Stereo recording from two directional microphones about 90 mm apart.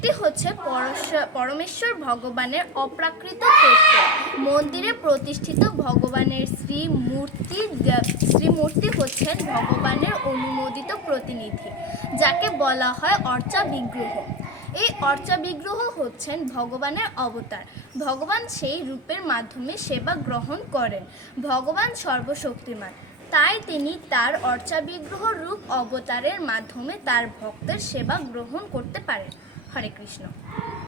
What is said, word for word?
একটি হচ্ছে পরমেশ্বর ভগবানের অপ্রাকৃত তত্ত্ব। মন্দিরে প্রতিষ্ঠিত ভগবানের শ্রীমূর্তি শ্রীমূর্তি হচ্ছেন ভগবানের অনুমোদিত প্রতিনিধি, যাকে বলা হয় অর্চা বিগ্রহ। এই অর্চা বিগ্রহ হচ্ছেন ভগবানের অবতার। ভগবান সেই রূপের মাধ্যমে সেবা গ্রহণ করেন। ভগবান সর্বশক্তিমান, তাই তিনি তার অর্চা বিগ্রহ রূপ অবতারের মাধ্যমে তার ভক্তের সেবা গ্রহণ করতে পারেন। হরে কৃষ্ণ।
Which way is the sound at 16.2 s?
35° left (ahead or behind).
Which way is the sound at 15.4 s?
30° left (ahead or behind).